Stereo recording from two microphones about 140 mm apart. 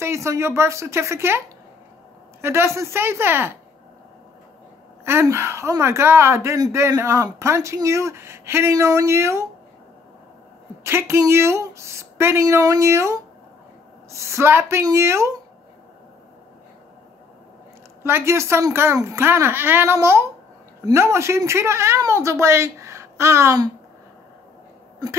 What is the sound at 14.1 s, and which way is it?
A woman's voice, 20° right (ahead or behind).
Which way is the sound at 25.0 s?
25° right (ahead or behind).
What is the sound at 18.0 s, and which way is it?
A woman's voice, 20° right (ahead or behind).